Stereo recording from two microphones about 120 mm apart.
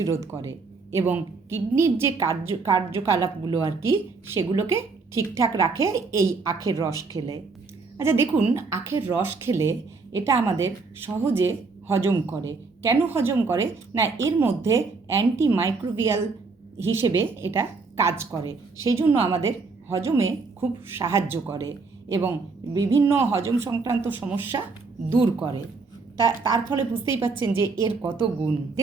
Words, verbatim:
প্রতিরোধ করে এবং কিডনির যে কার্য কার্যকলাপগুলো আর কি সেগুলোকে ঠিকঠাক রাখে এই আখের রস খেলে। আচ্ছা দেখুন, আখের রস খেলে এটা আমাদের সহজে হজম করে। কেন হজম করে না, এর মধ্যে অ্যান্টি মাইক্রোবিয়াল হিসেবে এটা কাজ করে, সেই জন্য আমাদের হজমে খুব সাহায্য করে এবং বিভিন্ন হজম সংক্রান্ত সমস্যা দূর করে। তা তার ফলে বুঝতেই পাচ্ছেন যে এর কত গুণ।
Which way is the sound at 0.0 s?
25° right (ahead or behind).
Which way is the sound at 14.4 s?
25° right (ahead or behind).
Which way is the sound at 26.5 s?
20° right (ahead or behind).